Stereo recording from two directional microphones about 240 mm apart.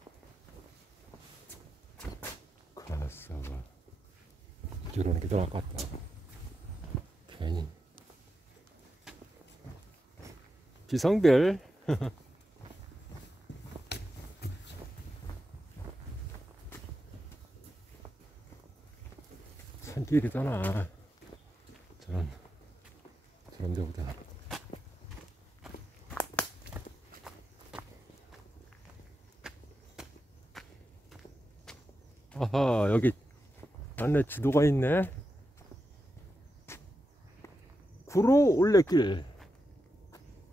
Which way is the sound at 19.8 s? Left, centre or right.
Centre.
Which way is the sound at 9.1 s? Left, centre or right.
Centre.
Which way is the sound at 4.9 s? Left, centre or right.
Right.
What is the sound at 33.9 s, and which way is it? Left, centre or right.
Speech, centre.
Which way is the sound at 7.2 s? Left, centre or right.
Centre.